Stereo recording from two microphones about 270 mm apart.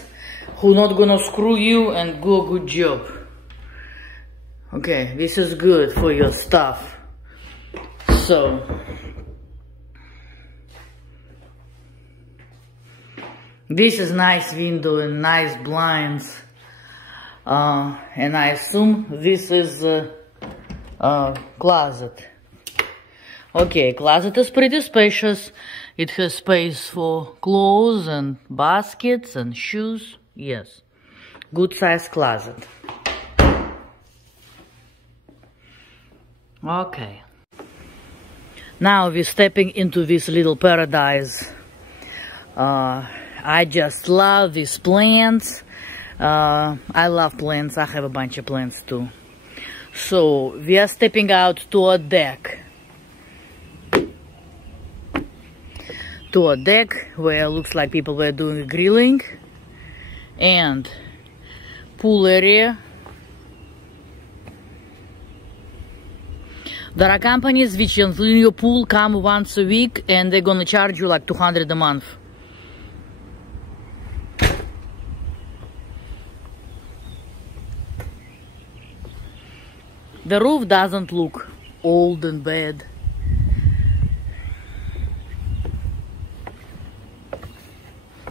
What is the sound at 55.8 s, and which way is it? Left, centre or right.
Speech, centre.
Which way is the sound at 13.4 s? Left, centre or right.
Centre.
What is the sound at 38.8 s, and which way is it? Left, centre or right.
Speech, centre.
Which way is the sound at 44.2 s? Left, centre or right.
Centre.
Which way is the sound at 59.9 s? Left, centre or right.
Centre.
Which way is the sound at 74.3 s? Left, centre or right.
Left.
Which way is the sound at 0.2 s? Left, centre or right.
Centre.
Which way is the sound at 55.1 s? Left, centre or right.
Centre.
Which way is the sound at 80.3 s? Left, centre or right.
Centre.